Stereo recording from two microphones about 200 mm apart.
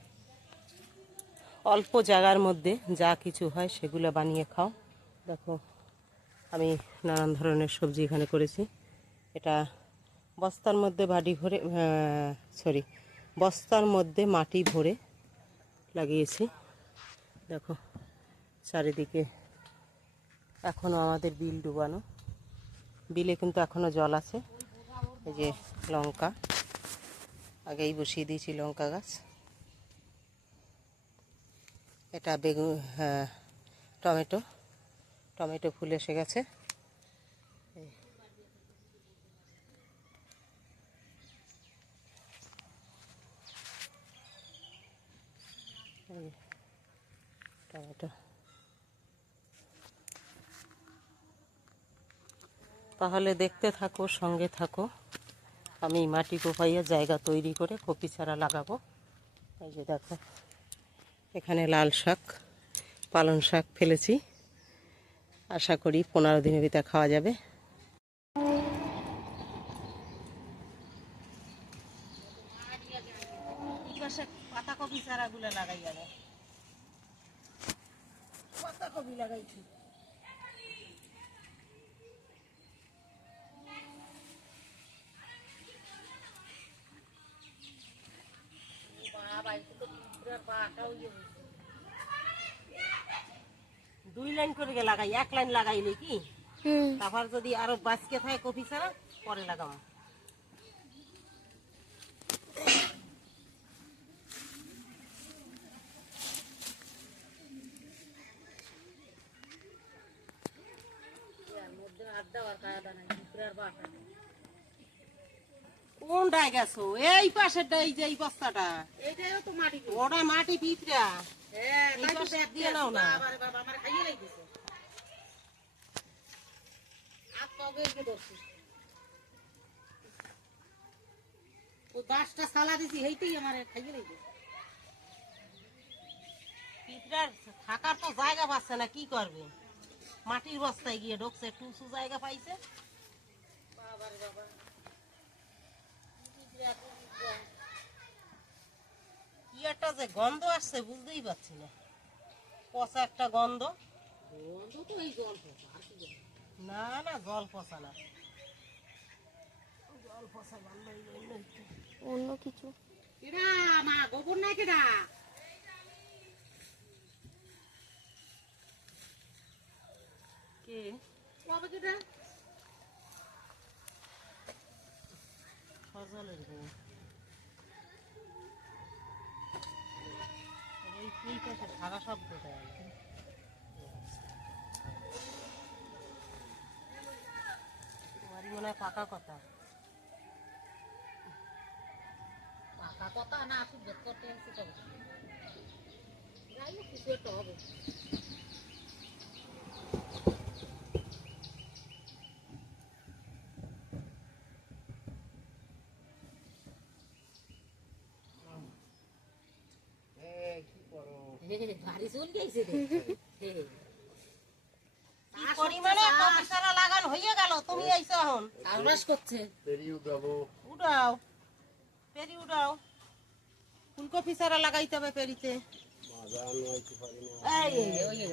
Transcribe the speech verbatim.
অল্প জায়গার মধ্যে যা কিছু হয় সেগুলো বানিয়ে খাও। দেখো আমি নানান ধরনের সবজি এখানে করেছি। এটা বস্তার মধ্যে বাড়ি ভরে সরি বস্তার মধ্যে মাটি ভরে লাগিয়েছি। দেখো চারিদিকে এখনও আমাদের বিল ডুবানো, বিলে কিন্তু এখনও জল আছে। এই যে লঙ্কা আগেই বসিয়ে দিয়েছি লঙ্কা গাছ। এটা বেগুন টমেটো টমেটো ফুল এসে গেছে। টমেটো তাহলে দেখতে থাকো, সঙ্গে থাকো। আমি মাটি কোপাইয়া জায়গা তৈরি করে কপি চারা লাগাবো। এই যে দেখো এখানে লাল শাক পালং শাক ফেলেছি, আশা করি পনেরো দিনের ভিতরে খাওয়া যাবে। পাতাকপি চারাগুলো লাগাই যাবে, পাতাকপি লাগাইছি। দুই লাইন করে লাগাই, এক লাইন লাগাই নাকি, তারপর যদি আরো বাঁচকে থাকে কপি ছাড়া পরে লাগাবো। কোনটায় গেছো? এই পাশেরটা, এই যে এই বস্তাটা, ওটা মাটি পিঁপড়া দিয়ে নাও না। ও গাছটা সালা দিছি, সেইটাই আমার খাইয়ে লাগবে। পিঁপড়ার থাকার তো জায়গা পাচ্ছে না, কি করবে? মাটির বস্তায় গিয়ে ঢুকছে, একটু উঁচু জায়গা পাইছে। বাবারে বাবা, কি একটা যে গন্ধ আসছে বুঝতেই পারছি না, পচা একটা গন্ধ। না না জল পচা না, জল পচা গন্ধ অন্য কিছু। মা গোবর নাই কেডা? কে কবে কেডা? ফজলের বউ। এই কি কথা সারা শব্দটা তোমারই মনে হয় পাকা কথা। পাকা কথা না, আপনি বেদ করতে আসছে তো যাই হোক কিছু একটা হবে। লাগান হয়ে গেল, তুমি আইছো এখন করছে। উঠাও পেরি উঠাও, ফুলকপি চারা লাগাইতে হবে পেরিতে।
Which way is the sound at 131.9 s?
50° right (ahead or behind).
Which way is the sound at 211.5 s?
55° right (ahead or behind).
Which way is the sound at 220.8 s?
Centre (ahead or behind).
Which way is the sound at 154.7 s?
50° right (ahead or behind).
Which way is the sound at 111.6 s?
50° right (ahead or behind).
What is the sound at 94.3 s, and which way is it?
A man's voice, centre (ahead or behind).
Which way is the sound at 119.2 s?
50° right (ahead or behind).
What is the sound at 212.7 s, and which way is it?
Speech, centre (ahead or behind).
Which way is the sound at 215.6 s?
Centre (ahead or behind).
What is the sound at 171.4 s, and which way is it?
Speech, 55° right (ahead or behind).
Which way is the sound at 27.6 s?
Centre (ahead or behind).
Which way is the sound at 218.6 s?
55° right (ahead or behind).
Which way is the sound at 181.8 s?
5° right (ahead or behind).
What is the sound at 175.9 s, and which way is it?
Speech, centre (ahead or behind).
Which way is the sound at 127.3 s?
50° right (ahead or behind).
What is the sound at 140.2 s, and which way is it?
Speech, centre (ahead or behind).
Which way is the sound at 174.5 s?
55° right (ahead or behind).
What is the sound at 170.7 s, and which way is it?
Speech, centre (ahead or behind).